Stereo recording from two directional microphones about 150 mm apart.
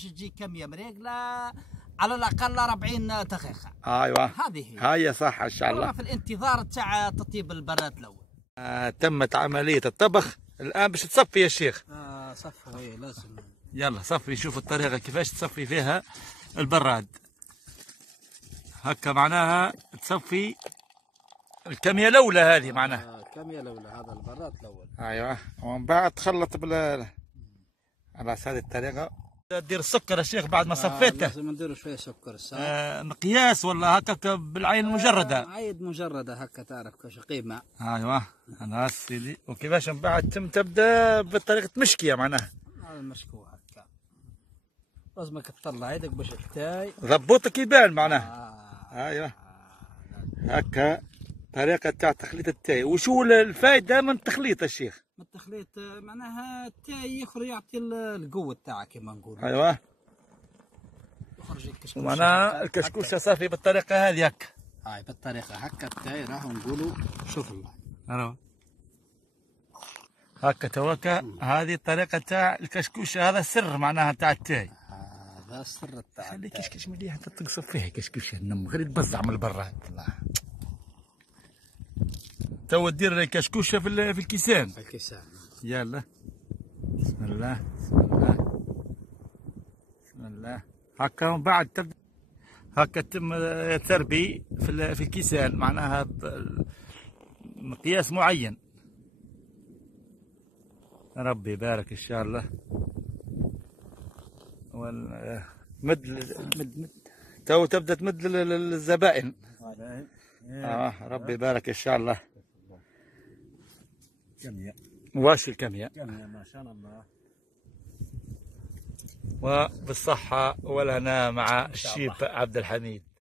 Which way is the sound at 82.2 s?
Centre (ahead or behind).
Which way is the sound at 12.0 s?
20° left (ahead or behind).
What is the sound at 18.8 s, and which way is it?
Speech, centre (ahead or behind).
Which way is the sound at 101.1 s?
10° left (ahead or behind).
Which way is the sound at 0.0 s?
Centre (ahead or behind).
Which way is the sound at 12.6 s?
Centre (ahead or behind).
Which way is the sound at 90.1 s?
15° left (ahead or behind).